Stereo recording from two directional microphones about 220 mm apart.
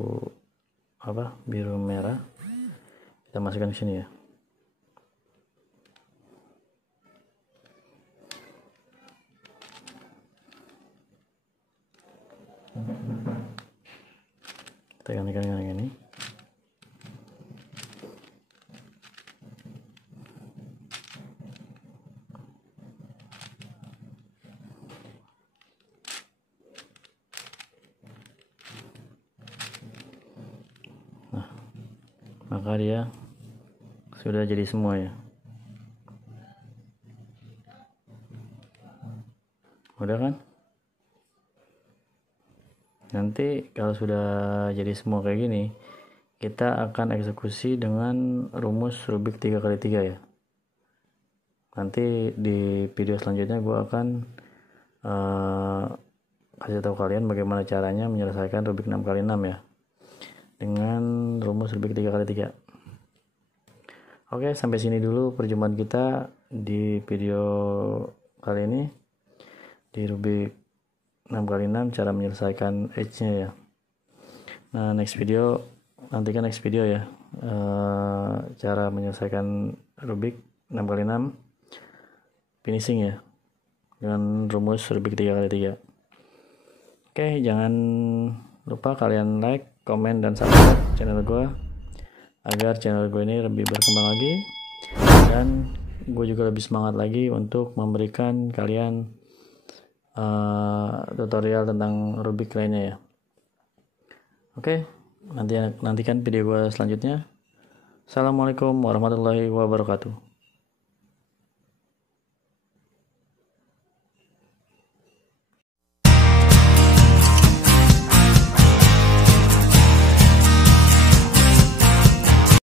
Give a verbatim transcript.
apa biru merah, kita masukkan ke sini ya. Kita gantikan dengan ini. Nah, maka dia sudah jadi semua ya. Udah kan? Nanti kalau sudah jadi semua kayak gini, kita akan eksekusi dengan rumus Rubik tiga kali tiga ya. Nanti di video selanjutnya gue akan uh, kasih tahu kalian bagaimana caranya menyelesaikan Rubik enam kali enam ya, dengan rumus Rubik tiga kali tiga. Oke, sampai sini dulu perjumpaan kita di video kali ini di Rubik enam kali enam cara menyelesaikan edge-nya ya. Nah, next video, nantikan next video ya, e, cara menyelesaikan Rubik enam kali enam finishing ya, dengan rumus Rubik tiga kali tiga. Oke, jangan lupa kalian like, komen, dan subscribe channel gue agar channel gue ini lebih berkembang lagi, dan gue juga lebih semangat lagi untuk memberikan kalian Uh, tutorial tentang Rubik lainnya ya. Oke, nanti nantikan video gue selanjutnya. Assalamualaikum warahmatullahi wabarakatuh.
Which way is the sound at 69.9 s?
20° left (ahead or behind).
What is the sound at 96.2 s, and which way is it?
Speech, 25° left (ahead or behind).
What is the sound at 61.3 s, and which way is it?
Speech, 20° left (ahead or behind).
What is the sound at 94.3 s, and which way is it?
Doorbell, centre (ahead or behind).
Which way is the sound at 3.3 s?
15° left (ahead or behind).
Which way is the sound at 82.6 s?
25° left (ahead or behind).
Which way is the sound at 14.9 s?
10° left (ahead or behind).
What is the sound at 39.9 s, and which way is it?
Speech, 10° left (ahead or behind).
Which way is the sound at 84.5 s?
30° left (ahead or behind).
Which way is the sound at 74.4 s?
25° left (ahead or behind).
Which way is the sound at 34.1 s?
10° left (ahead or behind).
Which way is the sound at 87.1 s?
25° left (ahead or behind).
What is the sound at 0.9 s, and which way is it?
Speech, 10° left (ahead or behind).